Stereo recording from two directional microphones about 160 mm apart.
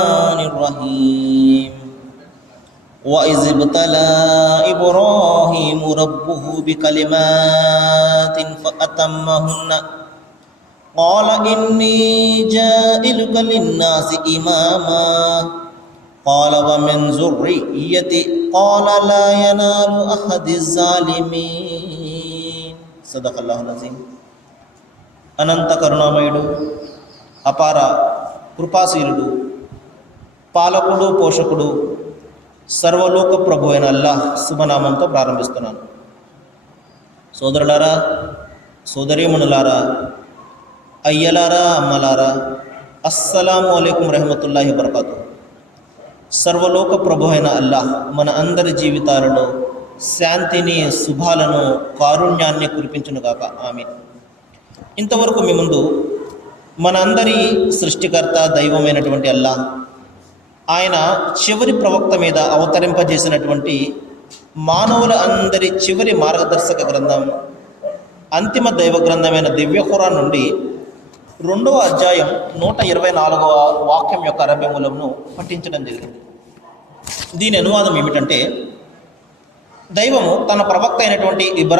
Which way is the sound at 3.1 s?
45° right (ahead or behind).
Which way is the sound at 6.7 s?
45° right (ahead or behind).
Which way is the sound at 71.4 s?
50° right (ahead or behind).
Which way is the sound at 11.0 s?
45° right (ahead or behind).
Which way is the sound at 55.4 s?
45° right (ahead or behind).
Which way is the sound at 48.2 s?
40° right (ahead or behind).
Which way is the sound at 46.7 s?
10° left (ahead or behind).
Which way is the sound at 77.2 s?
45° right (ahead or behind).